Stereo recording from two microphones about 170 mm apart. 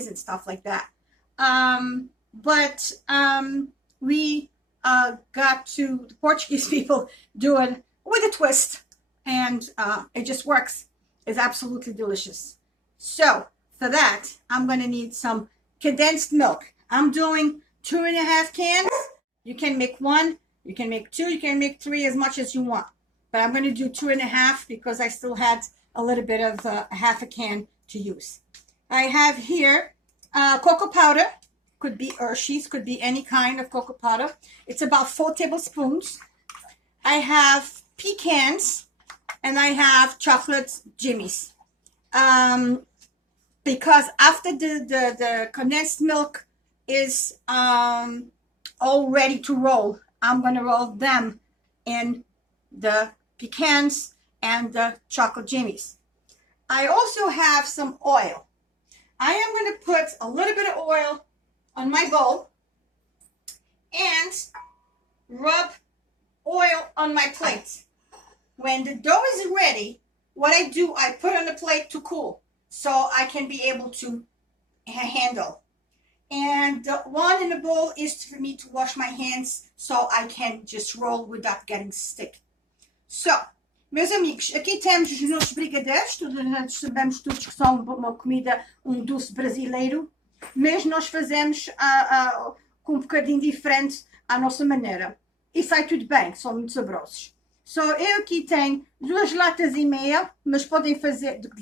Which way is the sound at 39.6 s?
45° right (ahead or behind).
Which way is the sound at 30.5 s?
30° right (ahead or behind).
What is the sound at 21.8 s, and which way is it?
Speech, 45° right (ahead or behind).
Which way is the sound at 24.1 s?
45° right (ahead or behind).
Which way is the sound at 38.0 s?
40° right (ahead or behind).